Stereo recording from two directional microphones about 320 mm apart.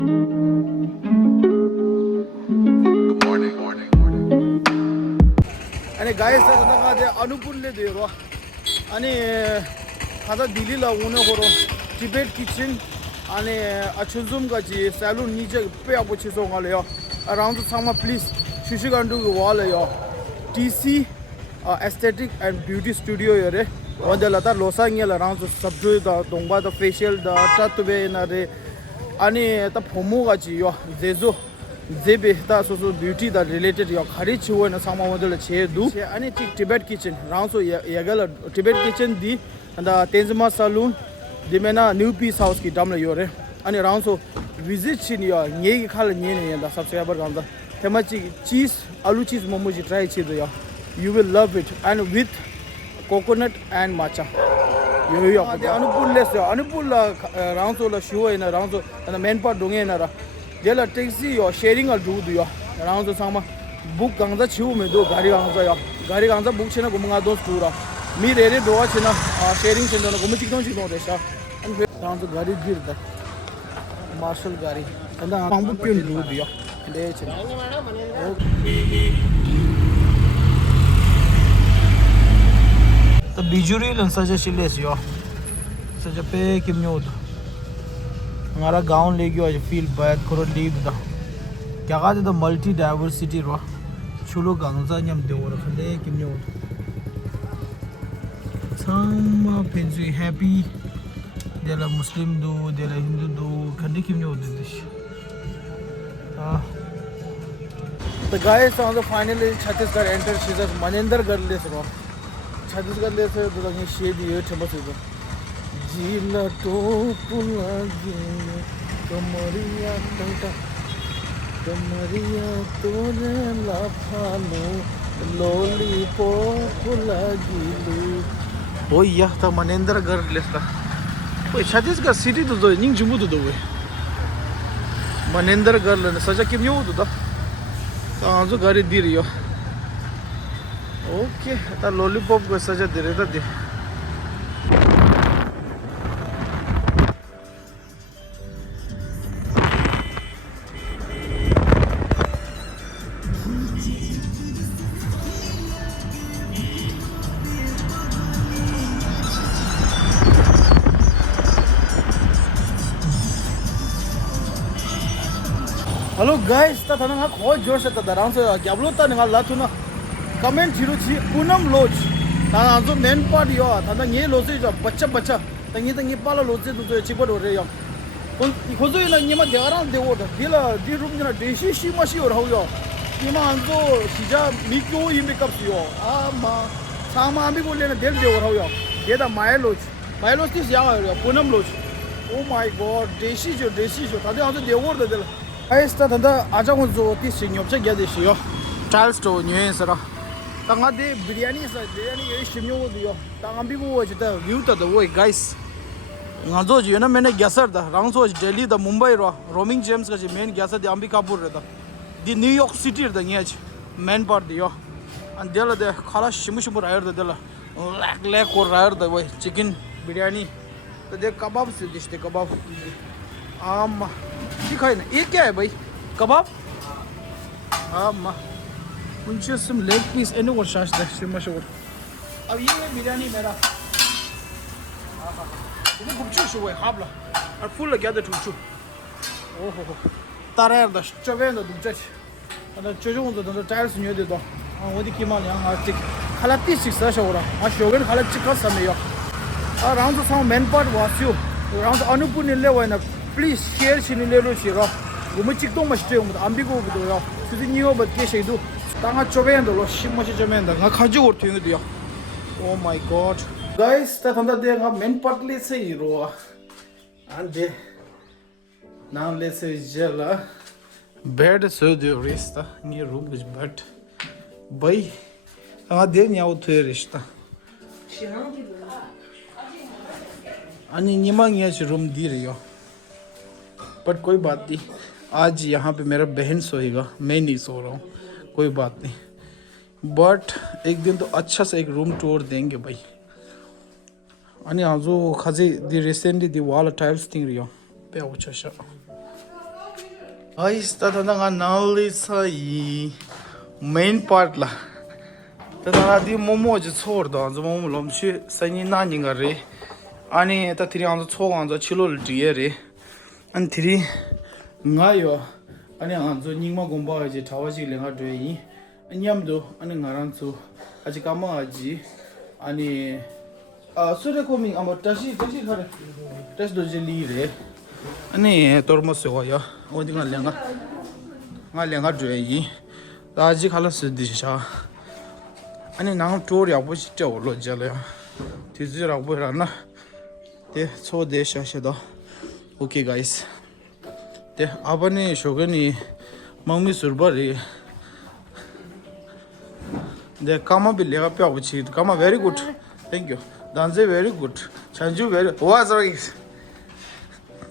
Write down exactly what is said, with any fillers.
आणि गाइस आता ते अनुकूलले देरो आणि आता दिल्लीला उन्ह करो टिबेट किचन आणि अचुजुम का जी सैलून नीचे पे आप अच्छे से गाले यो अराउंड द सामा प्लीज शिशिगंडू के वॉल है यो TC aesthetic and beauty studio यो रे वंदे लता लोसांगेल around the सबजु the दोंबा the facial the टटबे ना रे आणि ता फोमो का जी यो जेजो जेबे ता सोसो ब्यूटी द रिलेटेड यो खरी छुवे ना सामा वंदे छे दु आणि Tibet kitchen round so यगल Tibet kitchen the and the Tenzma Saloon, the Mena New Peace House ki damla yore. And around so visit chin yo, Nye Kal Nye and the subscriber on the Temachi cheese, alu cheese momoji try cheese. You will love it. And with coconut and matcha. Yo yo, the Anupul less, Anupul around so the show and around so and the main part dongenara. They'll taxi or sharing or do the around the summer book Ganga Chu me do Gari Ganga, Gari Ganga book chena Gumunga dos Tura. Me ready to watch in a sharing center. Go make it don't you know this? And down to Gari Girda, Marshall Gari, and the Bamboo Pin Rubia. The Bijuri and such a shiles, yo. Such a pay Kim Yod. Mara gown leg you feel bad, could leave the Kagad the multi diversity rock. Chulu Ganzanyam de Lake Kim Yod. Some people are happy. They are Muslim do, they are Hindu do. Can't give you this. Ah, the guys on the finally Chhattisgarh entered. She says Manendra Garles rock. Chhattisgarh les the lagi shade ye chamas ido. Jila to pulagi kamariya tanta kamariya tore la phalo lollipop pulagi. Oh yeah, the Manendra Garles ka. Wait, Chhattisgarh city to do ning jumu to do we. Manendra Garland such a kim you to the. So Gari Dirio. Okay, the lollipop was such a director. Hello guys, ta thana ha khoi jor se ta daran se gyablo ta ngal la thuna comment zero chi punam lodge ta anzo main part yo thana nge lodge jo bacha bacha ta nge ta nge pala lodge du to chi bod re yo kon khozo ila nge ma daran de wo da dila di room na deshi shi ma shi or ho yo nge ma anzo sija mi kyo yi makeup yo a ma sama ami bolle na del de or ho yo ye da my lodge my lodge is ya punam lodge Oh my god, decision, decision. Tadi ada dia order dah. Ais ta tanda aja pun zo ti sinyop je gaya desiyo. Charles to nyuhen sera. Tanga de biryani sa biryani ye sinyop diyo. Tanga bi wo je ta view ta da wo guys. Ngazo je na मैंने गैसर दा रंगसो दिल्ली दा मुंबई रो roaming James का जे main गैसर दे अंबिकापुर रे दा दी New York city दा न्याज main part दियो and dela de khala shimu shimu rayer da dela lak lak ko rayer da wo chicken biryani तो देख कबाब से डिश थे कबाब आम दिखाई ना ये क्या है भाई कबाब आम उनसे सम लेग पीस एनो और शाश दे शिमा शोर अब ये है बिरयानी मेरा आहा ये गुपचू शो है हाबला और फुल लग गया द टुचू ओहो हो तारेर the चवेन the दुचच on चोजों the the tiles new दे दो आ वो दी कीमा ल्यां आ चिक खाला तीस सा शोरा आ शोगन खाला चिक समय यो around the sound main part was you around the anupun in level and please share in level shiro gumichik to must do ambigo do yo to the new but ke do tanga chovendo lo shimma che jamenda nga khaju or thing do oh my god guys that under there nga main part le say ro and the now let's say jela bed so the resta ni room is but boy a de nya o the resta अनि निमंग ये room दी रही हो but कोई बात नहीं आज यहाँ पे मेरा बहन सोएगा मैं नहीं सो रहा हूँ कोई बात नहीं बट एक दिन तो अच्छा सा एक रूम टूर देंगे भाई अनि आजो खाजी दी recently the wall tiles thing रही हो पे अच्छा सा आइस ता ता नाली साई मेन पार्ट ला ता दी मोमो जो छोड़ दो जो मोमो लोम से सनी ना निंगा रे अनि त थ्री आउँछ छो आउँछ छिलो डिए रे अनि three ngayo ani anzo ningma gomba je thawaji lenga doi anyamdo ani ngaranso aji kama aji ani a sure komi amo tashi tashi khare tash do je li re ani tormo se ya odi nga lenga nga lenga doi aji khala se di sha ani nang tour ya bo chi taw lo je le tizi ra bo ra na ते सो देश है तो okay guys ते अब ने शोगनी mummy सुरबरी दे कामा भी लेगा पे आउची कामा very good thank you दांजे very good Sanju very was right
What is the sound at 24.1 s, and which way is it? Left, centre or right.
Speech, centre.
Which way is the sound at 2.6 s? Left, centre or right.
Centre.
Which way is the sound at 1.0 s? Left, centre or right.
Centre.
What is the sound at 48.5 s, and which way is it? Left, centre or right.
A man's voice, centre.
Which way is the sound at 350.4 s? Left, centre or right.
Centre.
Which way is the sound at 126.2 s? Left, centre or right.
Centre.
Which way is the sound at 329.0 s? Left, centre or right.
Centre.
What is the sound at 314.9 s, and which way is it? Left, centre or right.
Speech, left.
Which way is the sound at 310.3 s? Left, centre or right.
Centre.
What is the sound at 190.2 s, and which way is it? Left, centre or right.
Speech, centre.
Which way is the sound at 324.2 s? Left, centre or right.
Centre.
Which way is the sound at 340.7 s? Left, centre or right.
Centre.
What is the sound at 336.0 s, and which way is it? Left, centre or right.
Speech, centre.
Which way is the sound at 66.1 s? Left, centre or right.
Centre.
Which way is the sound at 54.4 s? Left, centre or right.
Left.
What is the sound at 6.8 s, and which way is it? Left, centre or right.
Speech, left.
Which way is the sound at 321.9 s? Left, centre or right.
Centre.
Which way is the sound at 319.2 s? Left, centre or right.
Centre.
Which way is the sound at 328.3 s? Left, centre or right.
Left.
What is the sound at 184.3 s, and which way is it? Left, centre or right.
Speech, centre.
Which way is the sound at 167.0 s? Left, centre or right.
Centre.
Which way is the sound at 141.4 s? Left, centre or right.
Centre.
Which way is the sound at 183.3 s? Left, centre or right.
Left.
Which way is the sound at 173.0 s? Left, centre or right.
Centre.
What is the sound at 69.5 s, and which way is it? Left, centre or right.
Speech, centre.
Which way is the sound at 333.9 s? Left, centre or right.
Centre.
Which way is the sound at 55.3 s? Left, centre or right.
Centre.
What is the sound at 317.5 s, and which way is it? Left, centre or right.
Speech, left.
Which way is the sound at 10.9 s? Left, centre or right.
Left.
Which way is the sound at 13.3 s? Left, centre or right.
Centre.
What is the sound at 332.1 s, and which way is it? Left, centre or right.
A man's voice, centre.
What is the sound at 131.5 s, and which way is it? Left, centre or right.
Speech, centre.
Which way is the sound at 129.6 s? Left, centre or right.
Centre.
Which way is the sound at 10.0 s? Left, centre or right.
Left.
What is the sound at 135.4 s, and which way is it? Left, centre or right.
Speech, centre.